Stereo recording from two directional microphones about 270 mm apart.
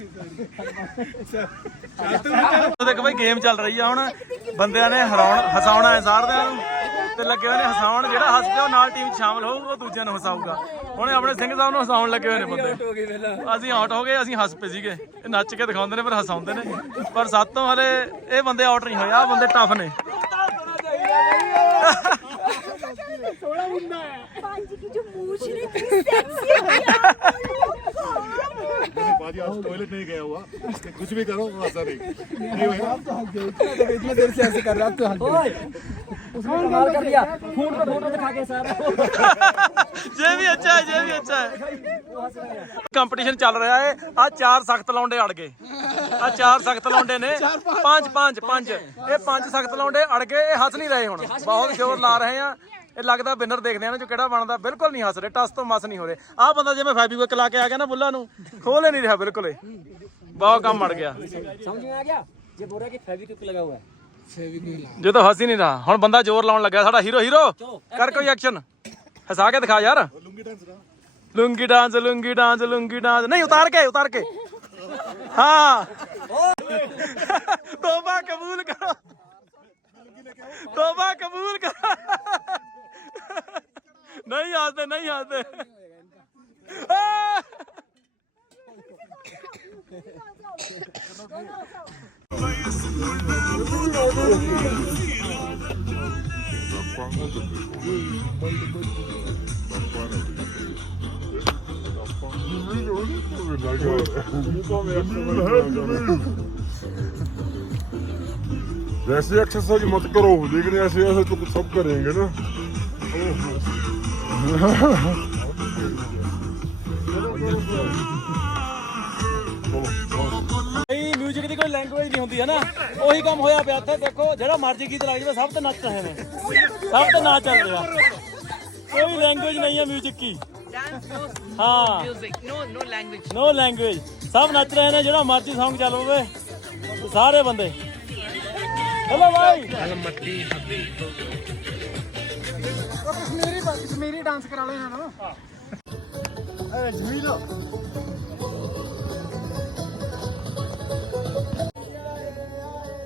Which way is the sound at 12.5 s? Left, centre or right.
Left.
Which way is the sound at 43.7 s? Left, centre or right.
Centre.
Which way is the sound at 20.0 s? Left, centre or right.
Left.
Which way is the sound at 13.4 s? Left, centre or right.
Centre.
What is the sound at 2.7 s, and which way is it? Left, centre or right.
A man's voice, centre.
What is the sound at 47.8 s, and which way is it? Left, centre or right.
A man's voice, centre.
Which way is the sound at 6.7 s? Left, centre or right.
Centre.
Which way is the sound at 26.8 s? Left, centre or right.
Centre.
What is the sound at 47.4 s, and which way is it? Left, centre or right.
Speech, left.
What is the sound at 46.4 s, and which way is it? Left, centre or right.
A man's voice, centre.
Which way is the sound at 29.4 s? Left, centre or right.
Centre.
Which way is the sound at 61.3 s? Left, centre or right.
Left.